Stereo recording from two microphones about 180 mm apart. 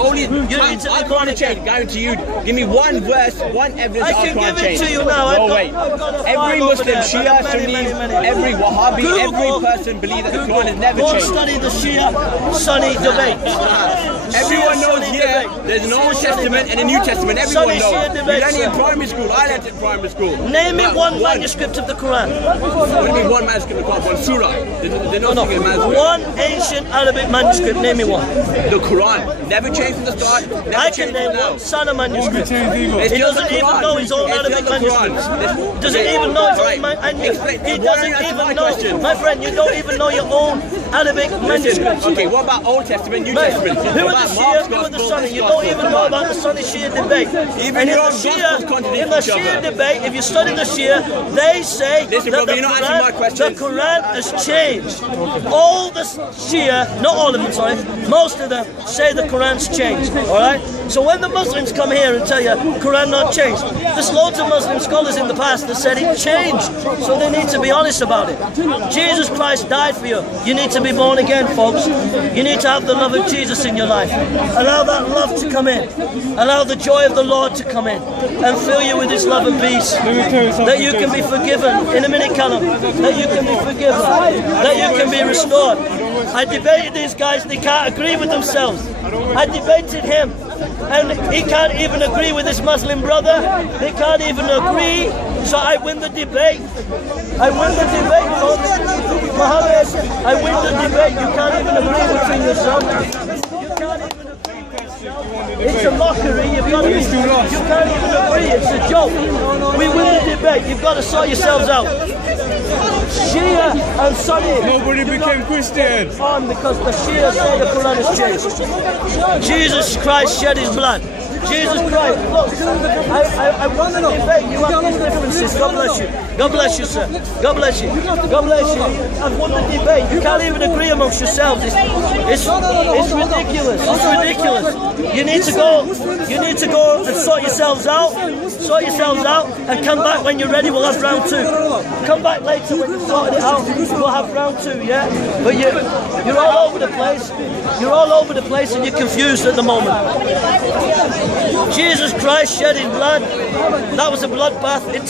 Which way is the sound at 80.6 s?
5° right (ahead or behind).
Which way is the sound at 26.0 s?
Centre (ahead or behind).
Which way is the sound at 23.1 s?
60° right (ahead or behind).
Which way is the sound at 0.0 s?
60° right (ahead or behind).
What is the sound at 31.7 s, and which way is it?
A man's voice, 5° right (ahead or behind).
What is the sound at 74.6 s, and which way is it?
A man's voice, 15° right (ahead or behind).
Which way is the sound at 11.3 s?
45° left (ahead or behind).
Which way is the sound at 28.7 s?
60° right (ahead or behind).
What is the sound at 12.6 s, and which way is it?
Speech, centre (ahead or behind).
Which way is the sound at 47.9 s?
65° right (ahead or behind).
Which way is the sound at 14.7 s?
60° right (ahead or behind).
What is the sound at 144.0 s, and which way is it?
A man's voice, 10° left (ahead or behind).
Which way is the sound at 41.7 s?
60° right (ahead or behind).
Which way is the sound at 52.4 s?
60° right (ahead or behind).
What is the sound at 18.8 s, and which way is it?
A man's voice, 60° right (ahead or behind).